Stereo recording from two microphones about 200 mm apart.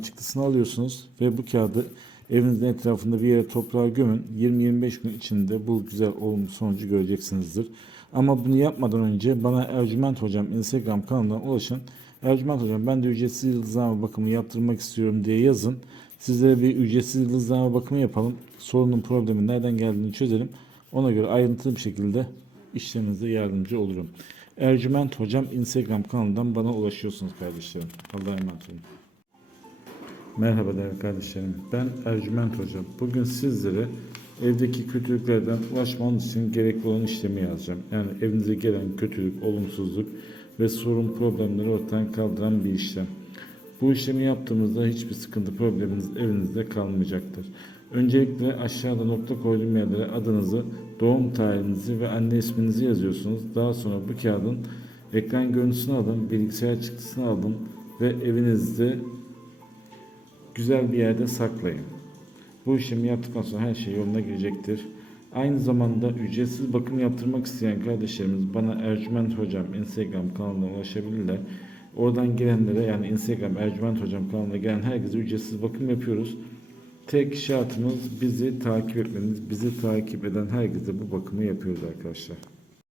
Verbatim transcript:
çıktısını alıyorsunuz ve bu kağıdı evinizin etrafında bir yere toprağa gömün. yirmi yirmi beş gün içinde bu güzel olumlu sonucu göreceksinizdir. Ama bunu yapmadan önce bana Ercüment Hocam Instagram kanalından ulaşın. Ercüment Hocam ben de ücretsiz yıldızlama bakımı yaptırmak istiyorum diye yazın. Sizlere bir ücretsiz yıldızlama bakımı yapalım. Sorunun problemi nereden geldiğini çözelim. Ona göre ayrıntılı bir şekilde işlerinize yardımcı olurum. Ercüment Hocam Instagram kanalından bana ulaşıyorsunuz kardeşlerim. Allah'a emanet olun. Merhaba değerli kardeşlerim. Ben Ercüment Hocam. Bugün sizlere evdeki kötülüklerden ulaşmanız için gerekli olan işlemi yazacağım. Yani evinize gelen kötülük, olumsuzluk ve sorun problemleri ortadan kaldıran bir işlem. Bu işlemi yaptığımızda hiçbir sıkıntı probleminiz evinizde kalmayacaktır. Öncelikle aşağıda nokta koyduğum yerlere adınızı, doğum tarihinizi ve anne isminizi yazıyorsunuz. Daha sonra bu kağıdın ekran görüntüsünü alın, bilgisayar çıktısını alın ve evinizde güzel bir yerde saklayın. Bu işlemi yaptıktan sonra her şey yoluna girecektir. Aynı zamanda ücretsiz bakım yaptırmak isteyen kardeşlerimiz bana Ercüment Hocam Instagram kanalına ulaşabilirler. Oradan gelenlere, yani Instagram Ercüment Hocam kanalına gelen herkese ücretsiz bakım yapıyoruz. Tek şartımız bizi takip etmeniz. Bizi takip eden herkese bu bakımı yapıyoruz arkadaşlar.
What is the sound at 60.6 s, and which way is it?
Speech, 10° left (ahead or behind).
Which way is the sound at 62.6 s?
5° left (ahead or behind).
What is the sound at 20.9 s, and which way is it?
Speech, 25° right (ahead or behind).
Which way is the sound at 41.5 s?
20° left (ahead or behind).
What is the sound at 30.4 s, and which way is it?
A man's voice, 15° left (ahead or behind).